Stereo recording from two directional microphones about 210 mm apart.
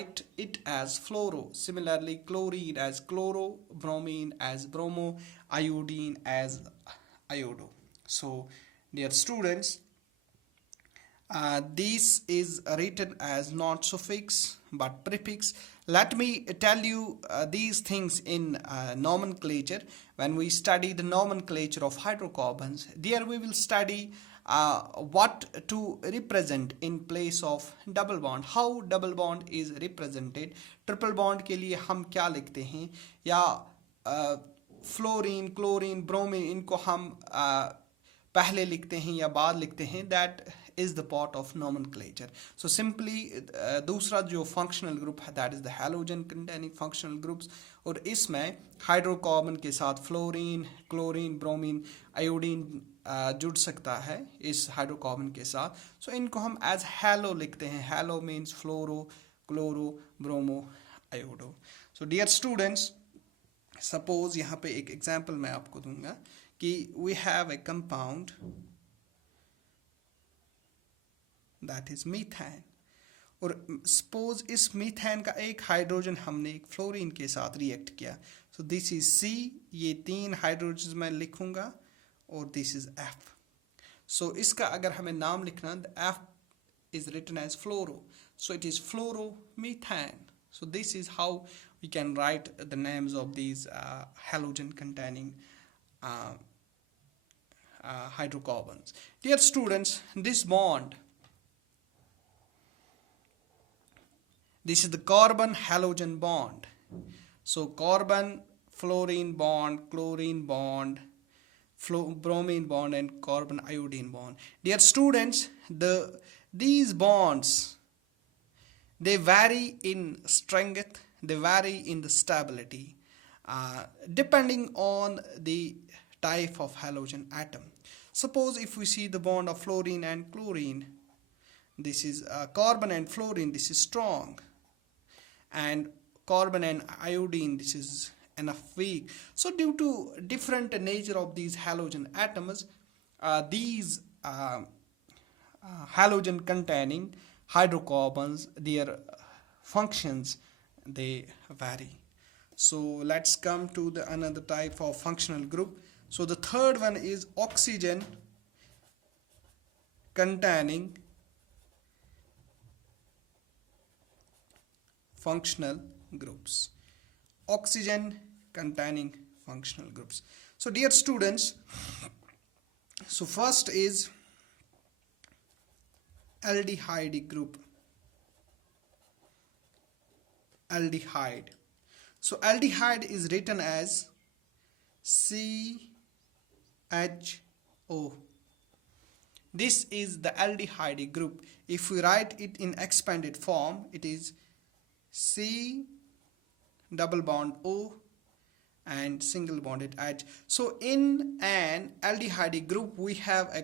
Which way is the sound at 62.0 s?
50° right (ahead or behind).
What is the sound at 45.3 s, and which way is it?
Speech, 20° right (ahead or behind).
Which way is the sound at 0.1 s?
20° right (ahead or behind).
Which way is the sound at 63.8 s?
40° right (ahead or behind).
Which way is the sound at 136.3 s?
35° right (ahead or behind).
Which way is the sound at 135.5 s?
35° right (ahead or behind).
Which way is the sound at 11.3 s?
50° right (ahead or behind).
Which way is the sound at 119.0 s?
35° right (ahead or behind).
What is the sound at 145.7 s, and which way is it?
A man's voice, 20° right (ahead or behind).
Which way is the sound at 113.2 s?
40° right (ahead or behind).